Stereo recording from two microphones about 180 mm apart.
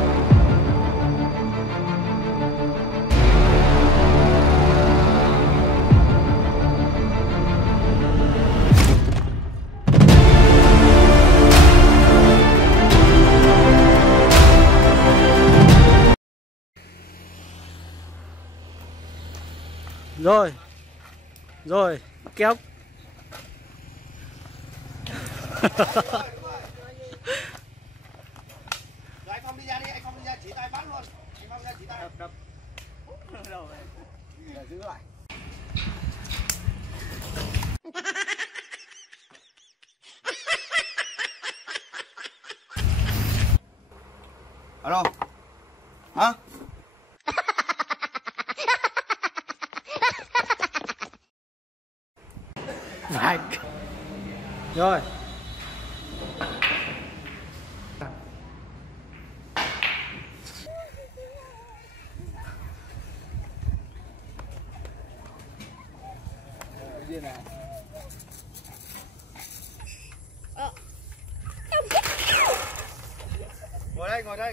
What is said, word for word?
Rồi, rồi, kéo. Anh Phong đi ra đi, anh Phong đi ra chỉ tay bắn luôn. Anh Phong ra chỉ tay. Đập, đập. Đâu rồi? Để giữ lại. Alo. Hả? Rồi. Ngồi đây, ngồi đây.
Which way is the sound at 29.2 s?
40° right (ahead or behind).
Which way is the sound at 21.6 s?
Centre (ahead or behind).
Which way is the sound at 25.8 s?
Centre (ahead or behind).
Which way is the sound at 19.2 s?
25° right (ahead or behind).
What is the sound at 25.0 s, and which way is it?
Vehicle, centre (ahead or behind).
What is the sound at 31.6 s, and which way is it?
Speech, 40° right (ahead or behind).